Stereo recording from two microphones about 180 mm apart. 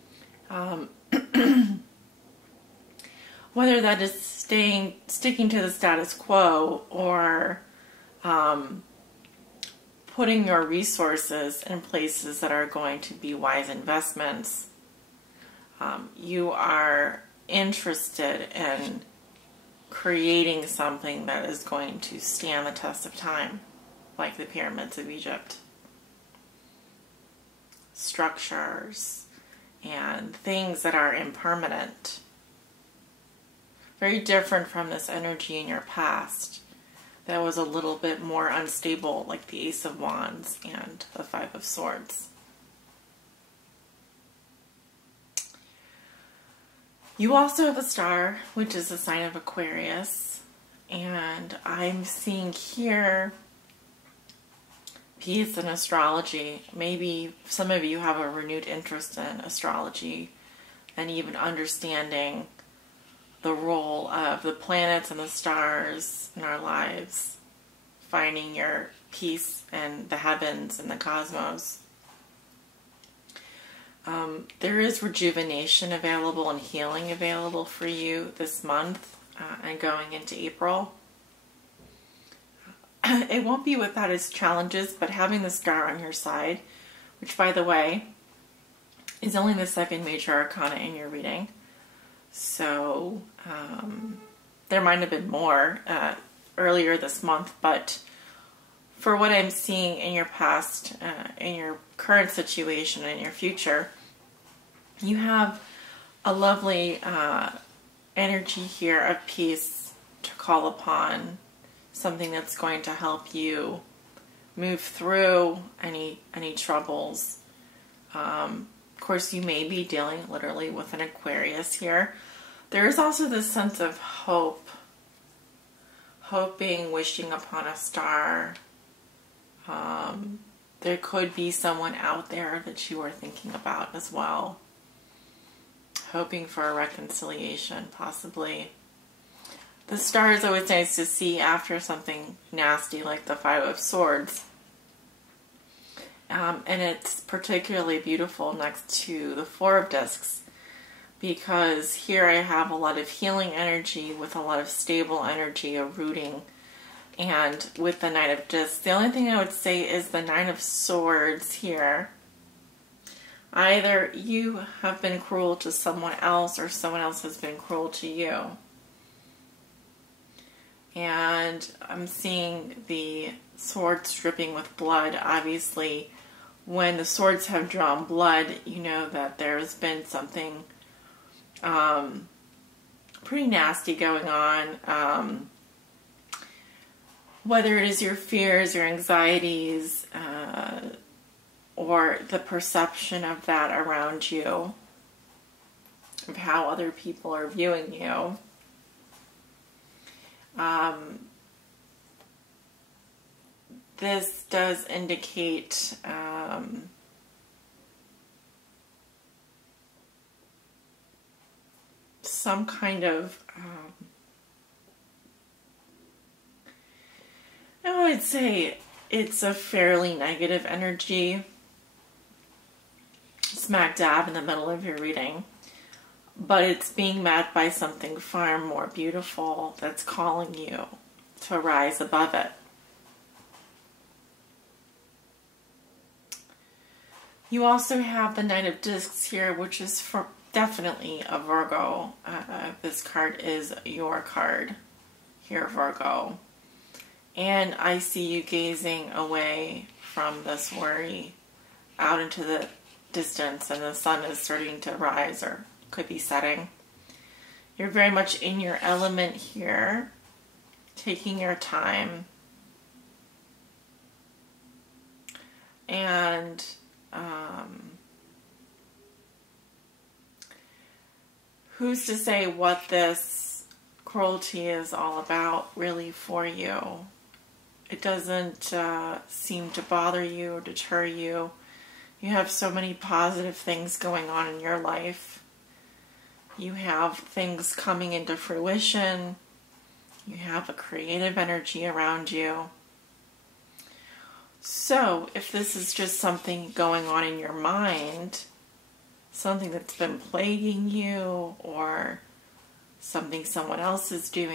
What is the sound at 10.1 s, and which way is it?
Speech, 10° right (ahead or behind).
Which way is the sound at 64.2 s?
10° right (ahead or behind).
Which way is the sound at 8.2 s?
10° right (ahead or behind).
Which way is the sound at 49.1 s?
10° right (ahead or behind).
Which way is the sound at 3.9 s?
5° right (ahead or behind).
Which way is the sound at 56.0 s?
5° right (ahead or behind).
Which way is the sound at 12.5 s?
5° right (ahead or behind).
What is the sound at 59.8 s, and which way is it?
Speech, 5° right (ahead or behind).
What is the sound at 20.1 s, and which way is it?
Speech, 20° right (ahead or behind).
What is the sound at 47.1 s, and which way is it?
Speech, centre (ahead or behind).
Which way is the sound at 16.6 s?
5° right (ahead or behind).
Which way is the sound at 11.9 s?
20° right (ahead or behind).